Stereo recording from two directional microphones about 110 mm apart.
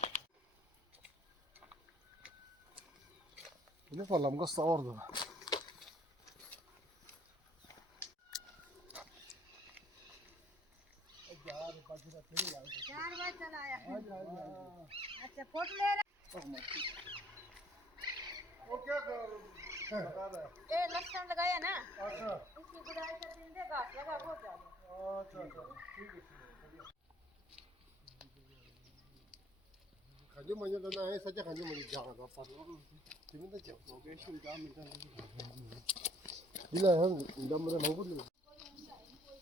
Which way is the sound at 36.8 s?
55° right (ahead or behind).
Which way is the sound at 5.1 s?
40° left (ahead or behind).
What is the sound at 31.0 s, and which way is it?
Speech, 20° right (ahead or behind).